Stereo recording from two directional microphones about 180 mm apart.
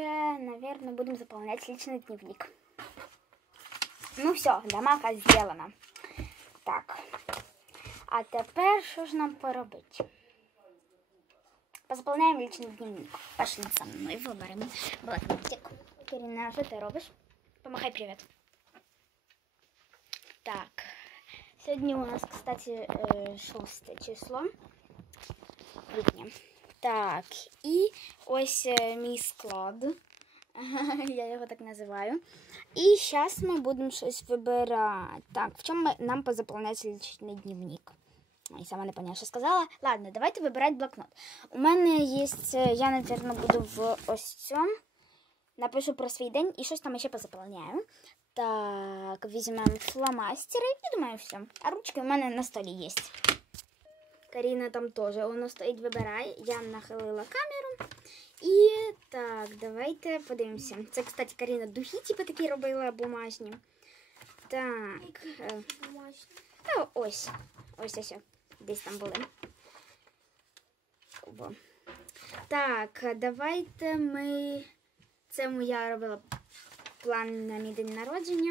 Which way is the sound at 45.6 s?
25° left (ahead or behind).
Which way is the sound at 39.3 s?
5° left (ahead or behind).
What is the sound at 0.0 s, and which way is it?
Speech, centre (ahead or behind).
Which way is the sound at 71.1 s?
5° right (ahead or behind).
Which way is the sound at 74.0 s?
5° left (ahead or behind).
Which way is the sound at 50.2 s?
10° left (ahead or behind).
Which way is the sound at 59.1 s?
5° left (ahead or behind).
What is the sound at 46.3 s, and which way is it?
Speech, 10° left (ahead or behind).